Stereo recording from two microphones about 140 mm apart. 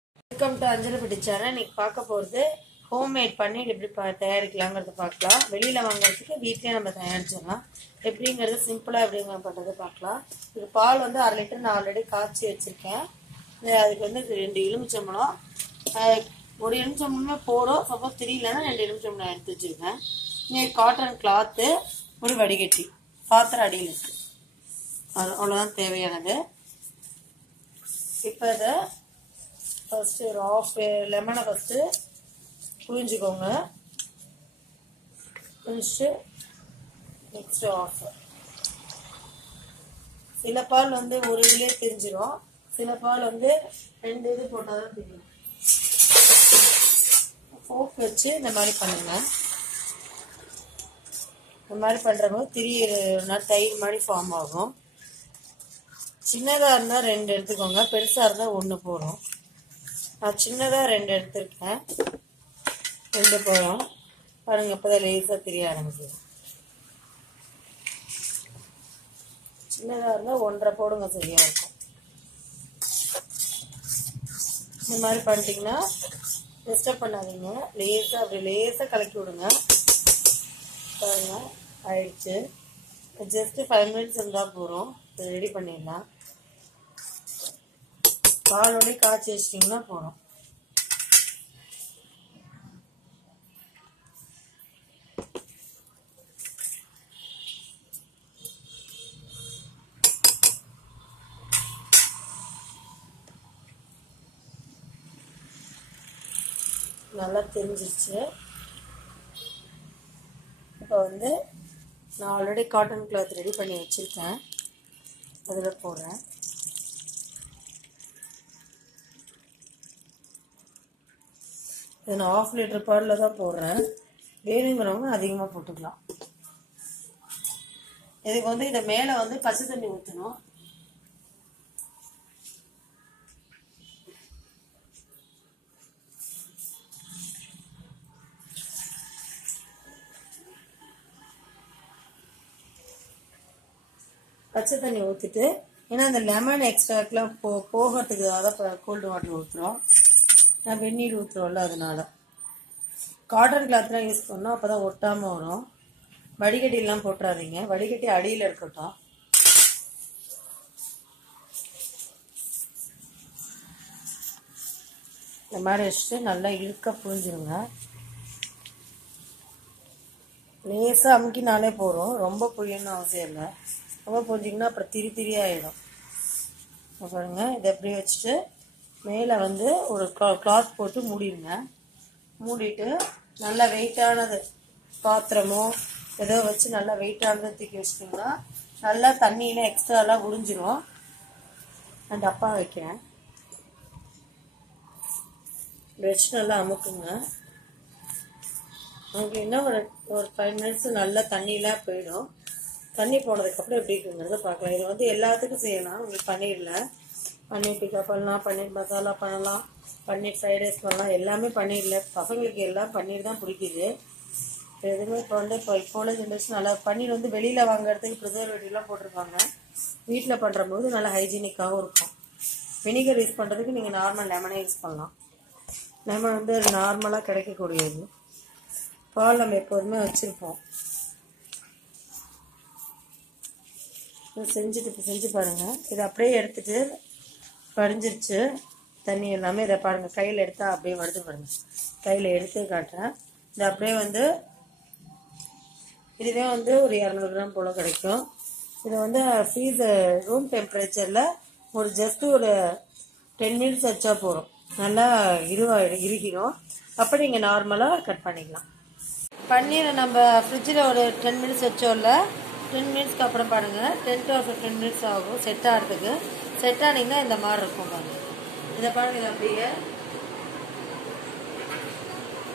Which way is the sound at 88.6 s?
20° right (ahead or behind).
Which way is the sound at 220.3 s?
30° right (ahead or behind).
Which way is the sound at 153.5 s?
30° right (ahead or behind).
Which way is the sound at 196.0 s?
35° right (ahead or behind).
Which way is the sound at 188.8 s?
15° right (ahead or behind).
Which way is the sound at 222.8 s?
30° right (ahead or behind).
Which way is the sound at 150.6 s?
40° right (ahead or behind).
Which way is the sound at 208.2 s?
45° right (ahead or behind).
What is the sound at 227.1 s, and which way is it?
Speech, 25° right (ahead or behind).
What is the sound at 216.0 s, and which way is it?
A woman's voice, 30° right (ahead or behind).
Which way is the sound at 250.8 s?
20° right (ahead or behind).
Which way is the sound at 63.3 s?
30° right (ahead or behind).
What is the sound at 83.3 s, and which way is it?
Speech, 20° right (ahead or behind).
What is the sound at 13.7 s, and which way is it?
A woman's voice, 20° right (ahead or behind).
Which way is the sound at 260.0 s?
30° left (ahead or behind).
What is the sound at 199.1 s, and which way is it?
A woman's voice, 35° right (ahead or behind).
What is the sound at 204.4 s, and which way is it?
A woman's voice, 40° right (ahead or behind).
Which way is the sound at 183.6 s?
20° right (ahead or behind).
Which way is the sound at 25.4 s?
10° left (ahead or behind).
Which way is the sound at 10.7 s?
20° right (ahead or behind).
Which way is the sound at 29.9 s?
20° right (ahead or behind).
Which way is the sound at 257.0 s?
10° right (ahead or behind).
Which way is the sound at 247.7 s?
20° right (ahead or behind).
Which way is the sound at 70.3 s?
25° right (ahead or behind).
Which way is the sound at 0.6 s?
15° right (ahead or behind).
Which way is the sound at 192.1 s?
25° right (ahead or behind).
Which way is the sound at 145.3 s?
40° right (ahead or behind).